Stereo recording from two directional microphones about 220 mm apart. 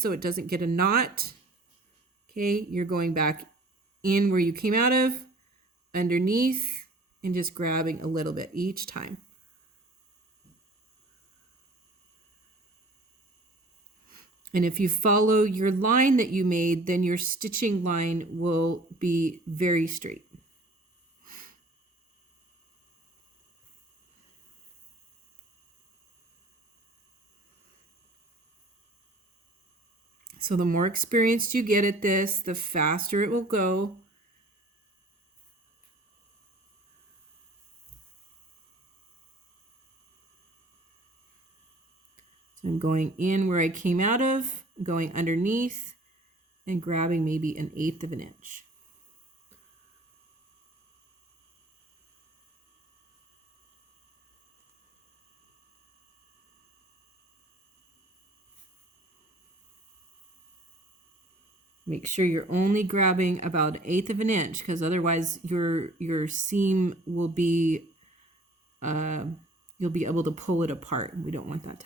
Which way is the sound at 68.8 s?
35° right (ahead or behind).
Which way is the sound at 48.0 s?
35° right (ahead or behind).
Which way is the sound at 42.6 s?
35° right (ahead or behind).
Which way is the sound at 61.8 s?
35° right (ahead or behind).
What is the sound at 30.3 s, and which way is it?
Speech, 40° right (ahead or behind).